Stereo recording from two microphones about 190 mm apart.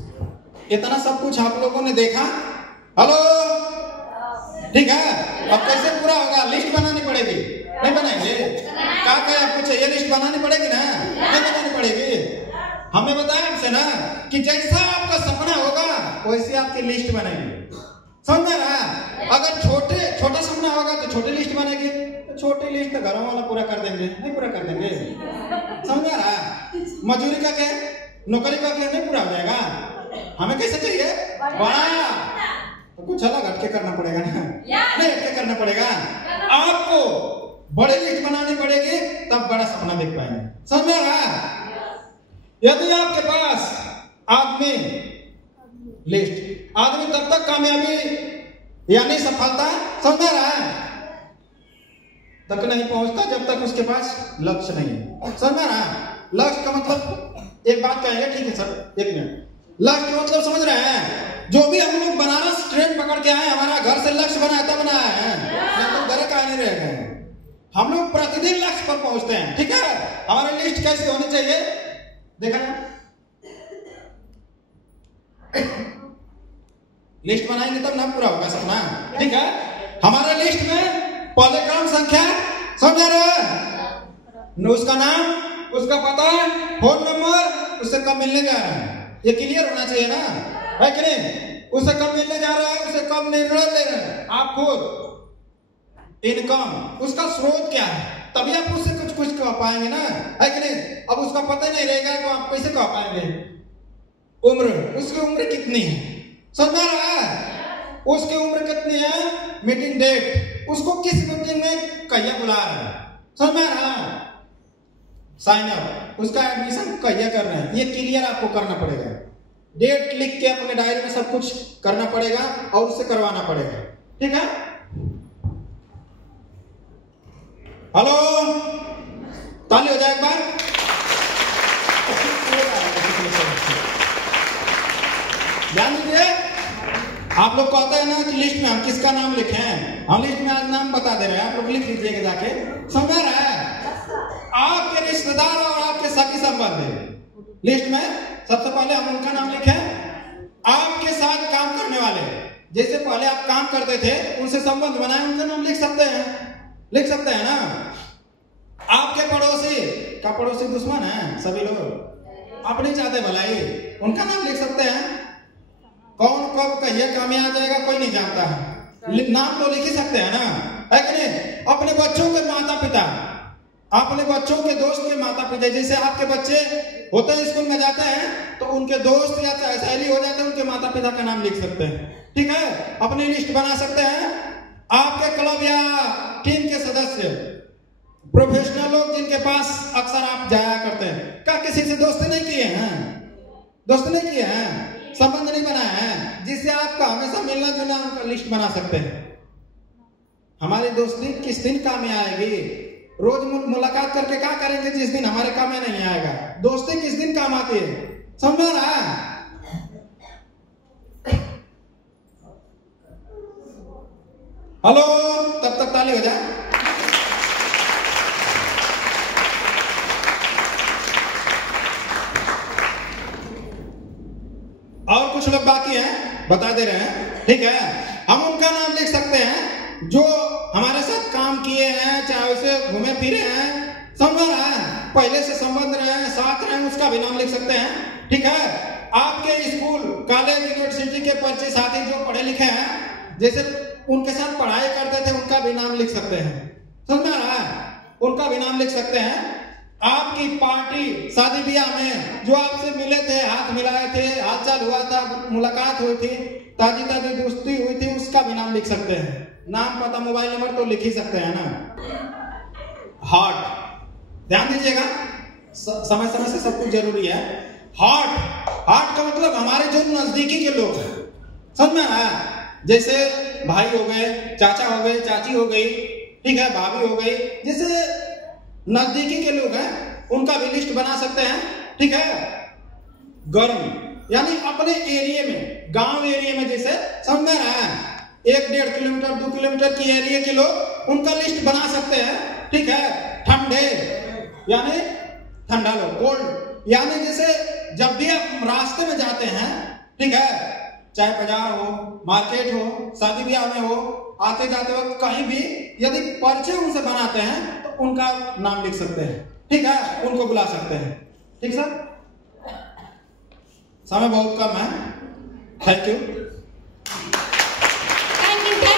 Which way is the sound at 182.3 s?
35° right (ahead or behind).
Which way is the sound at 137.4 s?
35° right (ahead or behind).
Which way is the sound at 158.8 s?
35° right (ahead or behind).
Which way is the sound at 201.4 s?
35° right (ahead or behind).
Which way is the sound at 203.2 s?
35° right (ahead or behind).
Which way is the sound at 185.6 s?
40° right (ahead or behind).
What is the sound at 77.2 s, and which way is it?
A man's voice, 25° right (ahead or behind).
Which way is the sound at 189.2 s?
40° right (ahead or behind).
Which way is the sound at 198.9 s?
35° right (ahead or behind).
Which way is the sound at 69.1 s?
25° right (ahead or behind).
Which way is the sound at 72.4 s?
25° right (ahead or behind).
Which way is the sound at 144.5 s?
35° right (ahead or behind).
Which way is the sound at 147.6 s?
35° right (ahead or behind).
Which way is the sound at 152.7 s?
35° right (ahead or behind).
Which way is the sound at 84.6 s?
20° right (ahead or behind).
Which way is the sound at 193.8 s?
35° right (ahead or behind).